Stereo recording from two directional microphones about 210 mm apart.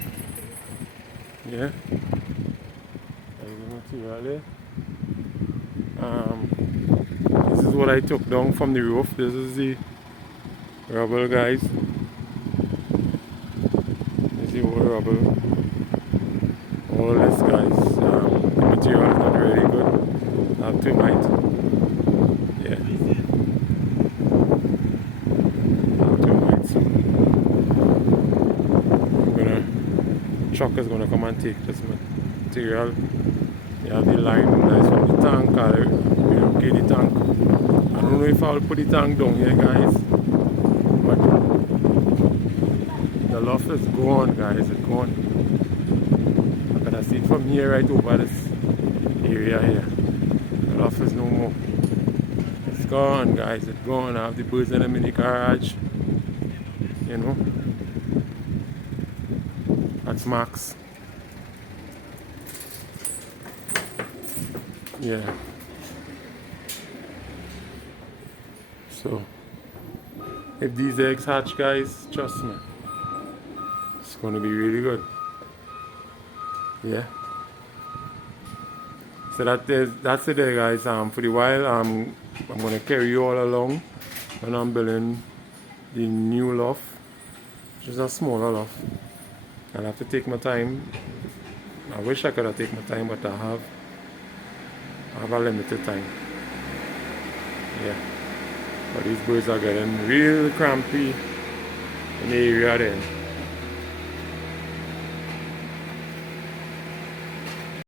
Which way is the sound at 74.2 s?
10° right (ahead or behind).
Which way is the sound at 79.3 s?
10° right (ahead or behind).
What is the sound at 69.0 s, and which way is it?
Speech, 15° right (ahead or behind).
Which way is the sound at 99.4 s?
5° right (ahead or behind).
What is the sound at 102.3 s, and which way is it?
Speech, 5° right (ahead or behind).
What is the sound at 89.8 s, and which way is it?
Speech, 5° right (ahead or behind).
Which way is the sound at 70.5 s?
15° right (ahead or behind).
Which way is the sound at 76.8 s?
15° right (ahead or behind).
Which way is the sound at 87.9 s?
15° right (ahead or behind).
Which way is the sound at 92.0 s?
5° right (ahead or behind).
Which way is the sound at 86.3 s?
10° right (ahead or behind).